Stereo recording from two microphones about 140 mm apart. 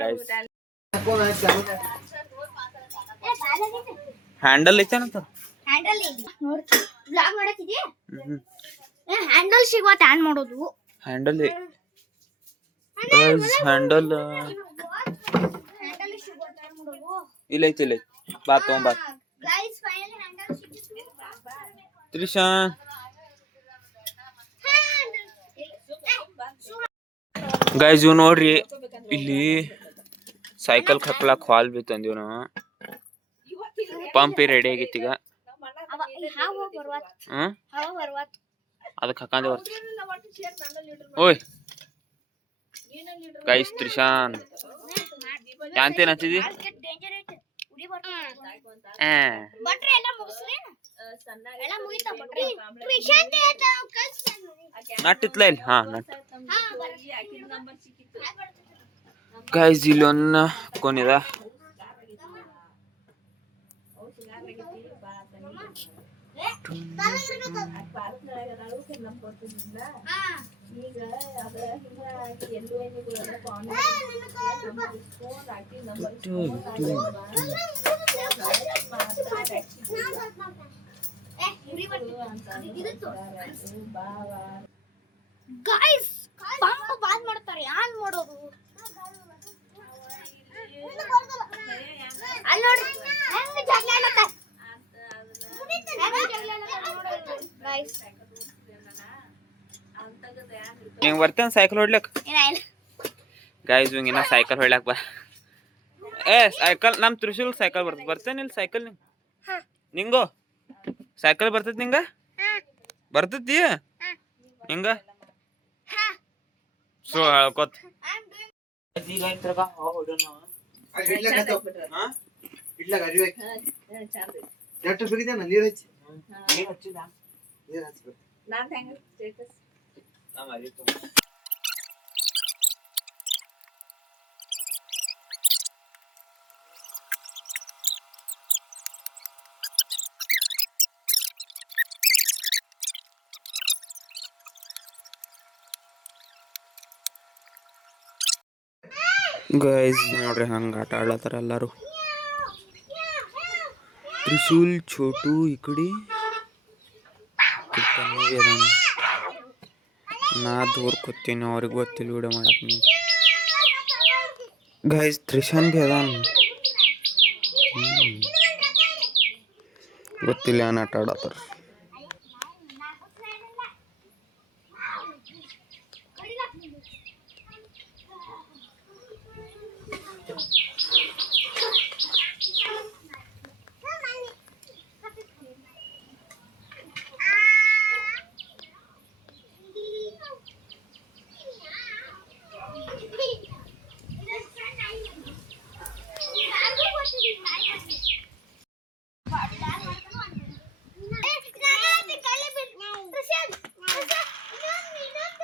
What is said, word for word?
handle ಐತೇನಂತ handle ನೋಡಿ blog ಮಾಡಕ್ಕಿದ್ಯಾ handle ಸಿಗೋತ on ಮಾಡೋದು handle handle handle ಸಿಗೋತ on ಮಾಡೋದು ಇಲ್ಲ ಐತಿ ಇಲ್ಲ ಬಾ ತಗೊಂಡ್ ಬಾ ಗೈಸ್ ಫೈನಲಿ ಹ್ಯಾಂಡಲ್ ಸಿಕ್ಕಿತು ತ್ರಿಷಾ ಗೈಸ್ ಇವ್ ನೋಡ್ರಿ ಇಲ್ಲಿ ಸೈಕಲ್ ಕಟ್ಲಾಕ್ ಹಾಲ್ ಬಿ ತಂದಿವ್ ನಾವು ಪಂಪ್ ರೆಡಿ ಆಗೈತಿ ಈಗ ಅದಕ್ಕೆ ಹಾಕಂದೆ ಬರ್ತೀವಿ ಓಯ್ ಗೈಸ್ ತ್ರಿಶಾನ್ ಯಾಂತೇನ್ ಹಚ್ಚಿದಿ ನಟ್ಟಿತ್ಲ ಇಲ್ಲಿ ಹಾ ನಟ್ ಗೈಸ್ ಇಲ್ಲೊನ್ನ ಕೊನಿದ ಗೈಸ್ ಪಂಪ್ ಬಾದ್ ಮಾಡ್ತಾರೆ ಆನ್ ಮಾಡೋದು ಅಲ್ಲಿ ನೋಡಿ ಹೆಂಗ್ ಜಗಳ ಆಡತ್ತ ಗೈಸ್ ನೀವ್ ಬರ್ತೇನೆ ಸೈಕಲ್ ಹೊಡ್ಲಕ್ ಗೈಸ್ ಇವಂಗಿನ ಸೈಕಲ್ ಹೊಡ್ಲಕ್ ಬಾ ಏ ಸೈಕಲ್ ನಮ್ ತ್ರಿಶೂಲ್ ಸೈಕಲ್ ಬರ್ತದ ಬರ್ತೇನೆ ಇಲ್ಲಿ ಸೈಕಲ್ ನಿಂಗ್ ನಿಂಗೋ ಸೈಕಲ್ ಬರ್ತದ ನಿಂಗ ಬರ್ತತಿ ನಿಂಗ ಸೊ ಹೇಳ್ಕೊತ್ ಈಗ ಇಂತ್ರಗ ಹೊಡೋಣ ಇಡ್ಲಕ ಹಾ ಇಡ್ಲಕ ಅರಿವೆ ಹಾ ಚಾಂದ ಡಾಕ್ಟರ್ ಬಿಗಿದಾನ ನೀರು ಹಚ್ಚಿ ನೀರು ಹಚ್ಚಿದ ನೀರು ಹಚ್ಚಿ ನಾನು ಹೆಂಗ ಸ್ಟೇಟಸ್ ನಾ ಮಾಡಿತು ಗೈಸ್ ನೋಡ್ರಿ ಹಂಗ ಆಟ ಆಡ್ಲತ್ತಾರ ಎಲ್ಲಾರು ತ್ರಿಶೂಲ್ ಛೋಟು ಇಕಡಿ ನಾ ದೂರ ಕೂತೀನಿ ಅವ್ರಿಗೆ ಗೊತ್ತಿಲ್ಲ ವಿಡಿಯೋ ಮಾಡಕ್ ಗೈಸ್ ತ್ರಿಶಾನ್ ಭಿ ಅದಾನ ಗೊತ್ತಿಲ್ಲ ಏನ್ ಆಟ ಆಡತ್ತಾರ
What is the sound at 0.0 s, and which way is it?
Speech, 15° left (ahead or behind).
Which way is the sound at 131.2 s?
5° right (ahead or behind).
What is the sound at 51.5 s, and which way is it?
Speech, 45° left (ahead or behind).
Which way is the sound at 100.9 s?
5° left (ahead or behind).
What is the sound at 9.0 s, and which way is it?
Speech, 45° right (ahead or behind).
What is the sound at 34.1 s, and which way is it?
Speech, centre (ahead or behind).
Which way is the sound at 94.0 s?
20° right (ahead or behind).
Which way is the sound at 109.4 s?
15° left (ahead or behind).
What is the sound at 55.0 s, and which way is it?
Speech, 35° left (ahead or behind).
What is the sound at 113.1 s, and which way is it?
Speech, centre (ahead or behind).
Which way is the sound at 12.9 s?
55° left (ahead or behind).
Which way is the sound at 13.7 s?
5° left (ahead or behind).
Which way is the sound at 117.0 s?
10° left (ahead or behind).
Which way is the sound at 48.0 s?
15° left (ahead or behind).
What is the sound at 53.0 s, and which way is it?
A child's voice, 55° left (ahead or behind).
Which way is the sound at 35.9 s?
15° left (ahead or behind).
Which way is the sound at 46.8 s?
90° left.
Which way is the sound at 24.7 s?
30° left (ahead or behind).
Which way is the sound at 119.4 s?
5° left (ahead or behind).